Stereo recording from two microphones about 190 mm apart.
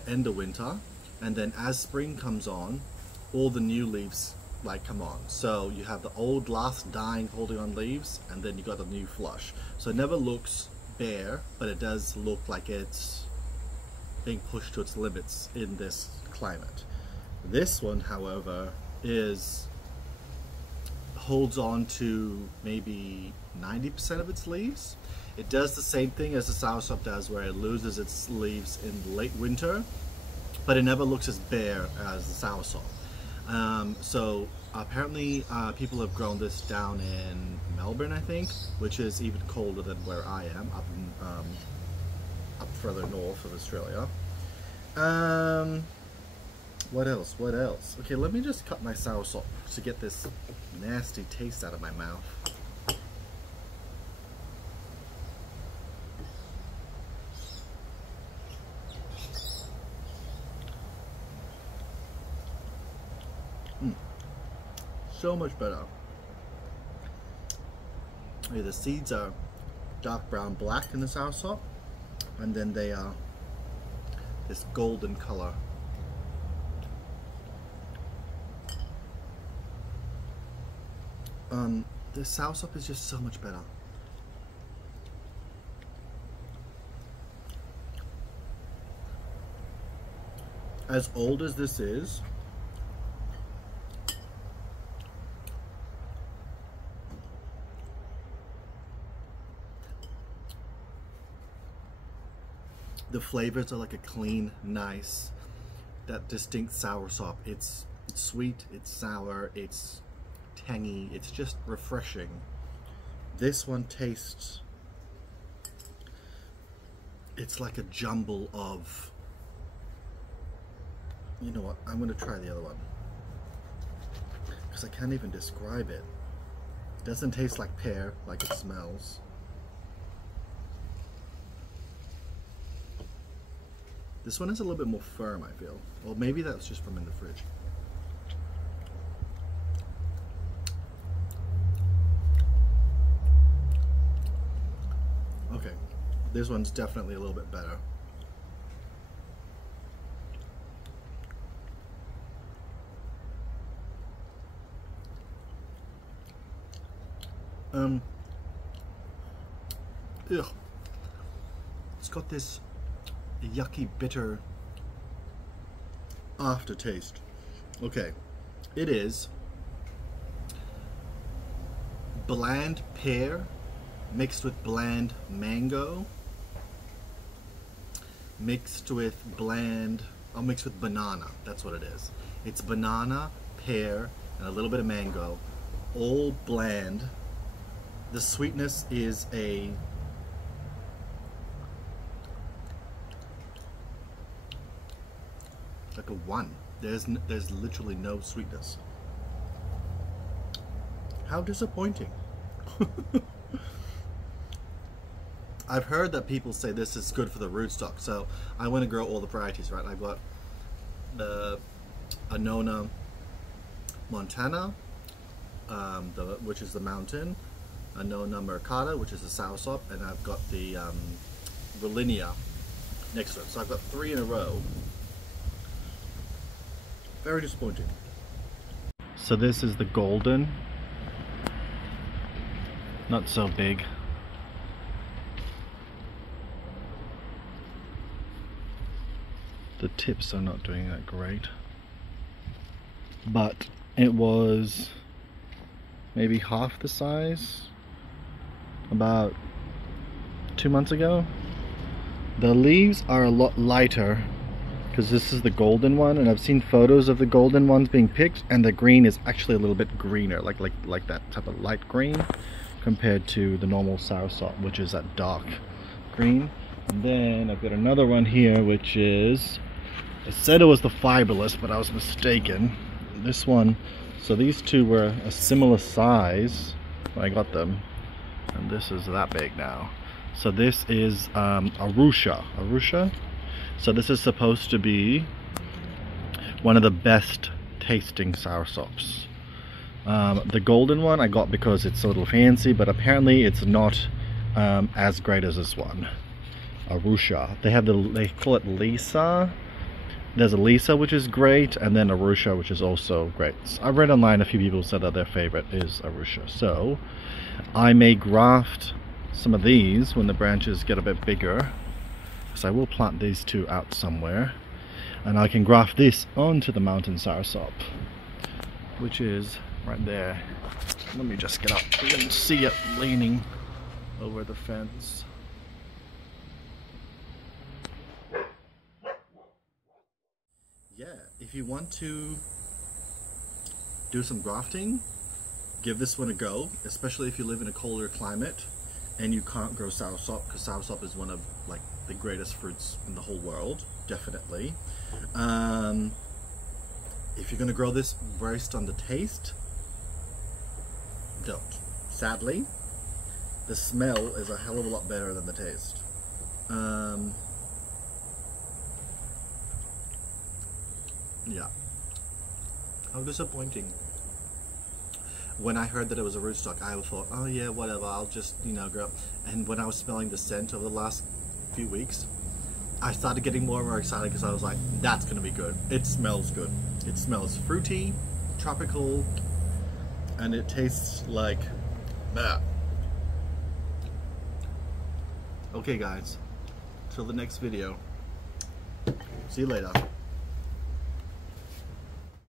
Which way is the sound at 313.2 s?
40° right (ahead or behind).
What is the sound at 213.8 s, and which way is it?
Speech, 5° right (ahead or behind).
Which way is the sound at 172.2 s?
5° right (ahead or behind).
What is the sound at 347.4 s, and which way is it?
Speech, centre (ahead or behind).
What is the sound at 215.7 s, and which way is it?
Speech, 5° right (ahead or behind).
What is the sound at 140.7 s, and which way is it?
Tick, 5° right (ahead or behind).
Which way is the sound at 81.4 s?
5° right (ahead or behind).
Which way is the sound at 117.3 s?
5° right (ahead or behind).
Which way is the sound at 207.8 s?
Centre (ahead or behind).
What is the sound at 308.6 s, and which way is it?
Speech, 30° right (ahead or behind).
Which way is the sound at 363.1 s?
Centre (ahead or behind).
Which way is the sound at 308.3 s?
10° right (ahead or behind).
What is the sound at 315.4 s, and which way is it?
Speech, 40° right (ahead or behind).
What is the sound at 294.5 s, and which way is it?
Speech, 20° right (ahead or behind).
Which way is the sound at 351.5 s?
Centre (ahead or behind).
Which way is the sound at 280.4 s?
35° right (ahead or behind).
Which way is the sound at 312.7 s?
15° right (ahead or behind).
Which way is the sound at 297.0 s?
55° right (ahead or behind).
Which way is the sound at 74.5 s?
5° right (ahead or behind).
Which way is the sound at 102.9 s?
5° right (ahead or behind).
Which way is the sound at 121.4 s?
5° right (ahead or behind).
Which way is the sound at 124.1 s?
5° right (ahead or behind).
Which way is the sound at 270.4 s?
40° right (ahead or behind).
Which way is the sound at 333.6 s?
5° right (ahead or behind).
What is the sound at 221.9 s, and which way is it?
Speech, 5° right (ahead or behind).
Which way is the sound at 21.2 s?
Centre (ahead or behind).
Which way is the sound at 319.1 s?
20° right (ahead or behind).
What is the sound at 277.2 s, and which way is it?
Speech, 25° right (ahead or behind).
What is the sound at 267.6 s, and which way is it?
Speech, 60° right (ahead or behind).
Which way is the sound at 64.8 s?
5° right (ahead or behind).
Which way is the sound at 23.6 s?
Centre (ahead or behind).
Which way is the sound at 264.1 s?
40° right (ahead or behind).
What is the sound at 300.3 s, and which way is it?
Speech, 35° right (ahead or behind).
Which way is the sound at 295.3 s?
30° right (ahead or behind).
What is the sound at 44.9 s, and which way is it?
Speech, centre (ahead or behind).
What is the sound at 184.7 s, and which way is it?
Speech, 5° right (ahead or behind).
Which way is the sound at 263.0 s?
15° right (ahead or behind).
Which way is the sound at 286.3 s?
30° right (ahead or behind).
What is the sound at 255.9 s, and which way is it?
Speech, 15° right (ahead or behind).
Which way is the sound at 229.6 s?
20° right (ahead or behind).